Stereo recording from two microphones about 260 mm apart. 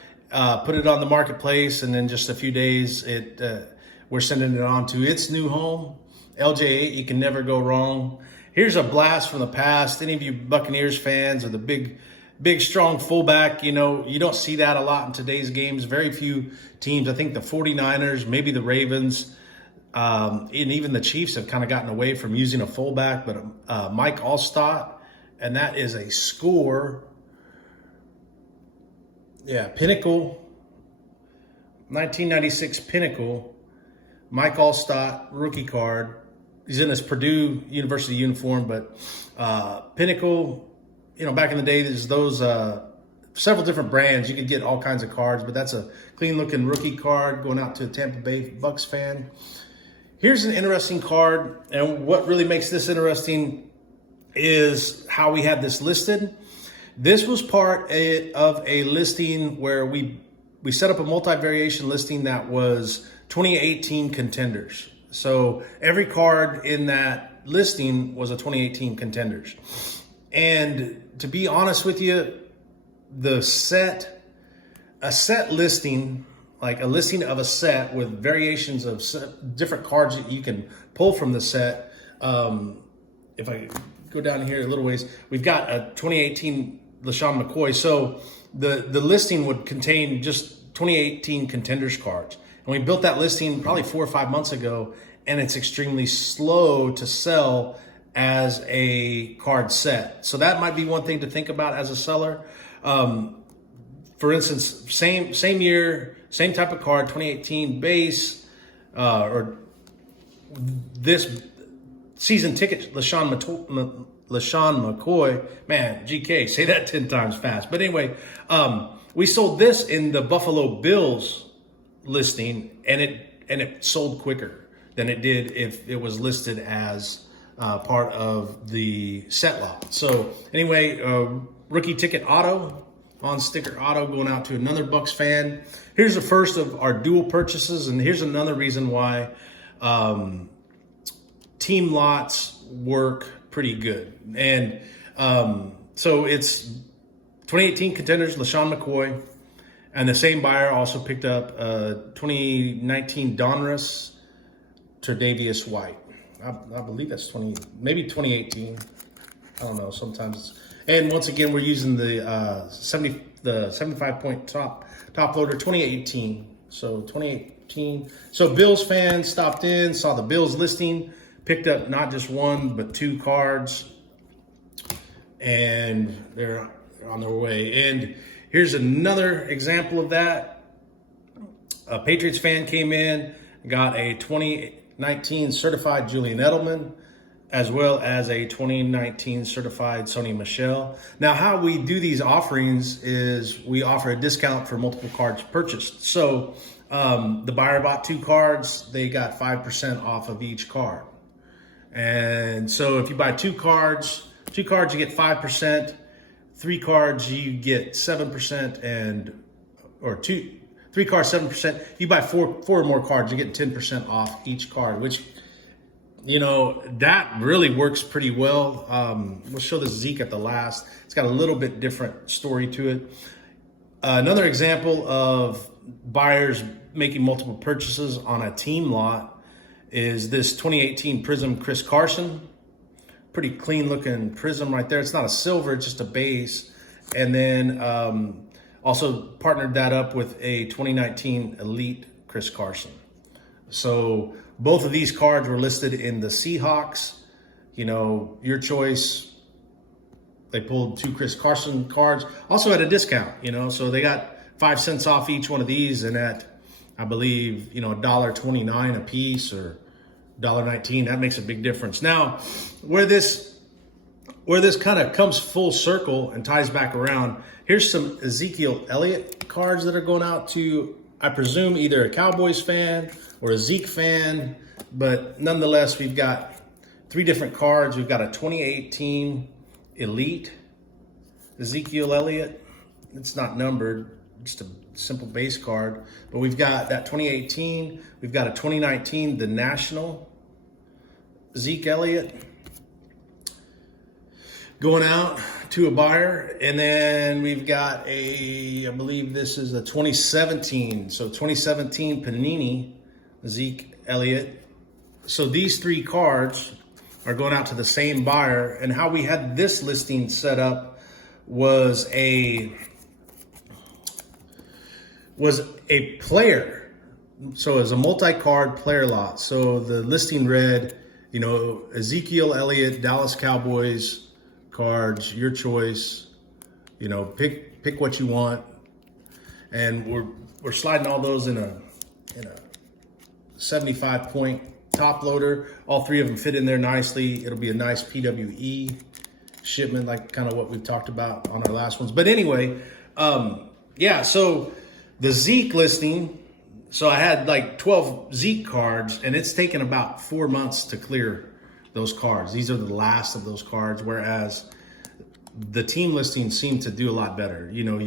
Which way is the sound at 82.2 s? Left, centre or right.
Centre.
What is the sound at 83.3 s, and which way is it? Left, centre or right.
A man's voice, right.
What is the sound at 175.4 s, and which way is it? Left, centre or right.
Speech, centre.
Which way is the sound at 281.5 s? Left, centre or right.
Centre.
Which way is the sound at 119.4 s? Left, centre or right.
Centre.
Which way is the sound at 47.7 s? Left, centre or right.
Centre.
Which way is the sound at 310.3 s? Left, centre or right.
Centre.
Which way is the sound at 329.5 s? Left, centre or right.
Centre.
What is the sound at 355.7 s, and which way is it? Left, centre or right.
Speech, centre.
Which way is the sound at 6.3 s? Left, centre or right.
Centre.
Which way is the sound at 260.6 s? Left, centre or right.
Centre.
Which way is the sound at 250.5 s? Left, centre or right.
Centre.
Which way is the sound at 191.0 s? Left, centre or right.
Centre.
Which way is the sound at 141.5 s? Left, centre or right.
Centre.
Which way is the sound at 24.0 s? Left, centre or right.
Centre.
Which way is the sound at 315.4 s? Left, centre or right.
Centre.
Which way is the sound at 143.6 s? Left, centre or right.
Centre.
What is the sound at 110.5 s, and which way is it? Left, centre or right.
A man's voice, centre.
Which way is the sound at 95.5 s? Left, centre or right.
Centre.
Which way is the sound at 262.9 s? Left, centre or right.
Centre.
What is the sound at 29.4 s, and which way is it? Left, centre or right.
Speech, right.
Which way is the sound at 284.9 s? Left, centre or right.
Centre.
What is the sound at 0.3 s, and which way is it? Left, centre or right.
Speech, centre.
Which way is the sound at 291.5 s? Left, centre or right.
Centre.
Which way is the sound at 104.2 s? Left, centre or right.
Centre.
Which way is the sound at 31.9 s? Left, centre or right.
Centre.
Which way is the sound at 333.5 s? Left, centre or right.
Centre.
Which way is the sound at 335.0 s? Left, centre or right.
Centre.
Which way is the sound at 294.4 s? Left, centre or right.
Centre.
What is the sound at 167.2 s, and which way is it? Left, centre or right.
Speech, centre.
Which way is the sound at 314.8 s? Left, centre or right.
Centre.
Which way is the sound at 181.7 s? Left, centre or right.
Centre.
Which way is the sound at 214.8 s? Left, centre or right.
Centre.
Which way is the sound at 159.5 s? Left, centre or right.
Centre.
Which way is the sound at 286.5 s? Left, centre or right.
Centre.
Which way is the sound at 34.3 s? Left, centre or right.
Centre.